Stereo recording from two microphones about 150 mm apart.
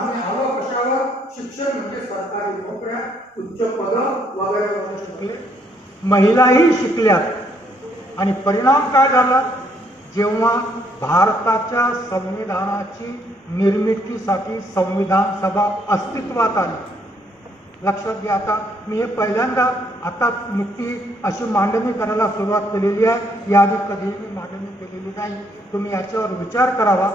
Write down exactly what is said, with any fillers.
आणि आवा कशावर शिक्षण म्हणजे सरकारी नोकऱ्या उच्च पद वगैरे वगैरे शिकले. महिलाही शिकल्यात आणि परिणाम काय झाला, जेव्हा भारताच्या संविधानाची निर्मितीसाठी संविधान सभा अस्तित्वात आली. लक्षात घ्या, आता मी हे पहिल्यांदा आता नुकती अशी मांडणी करायला सुरुवात केलेली आहे, याआधी कधीही मी मांडणी केलेली नाही. तुम्ही याच्यावर विचार करावा.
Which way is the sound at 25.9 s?
20° left (ahead or behind).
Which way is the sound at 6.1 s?
20° left (ahead or behind).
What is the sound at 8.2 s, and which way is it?
Mantra, 25° left (ahead or behind).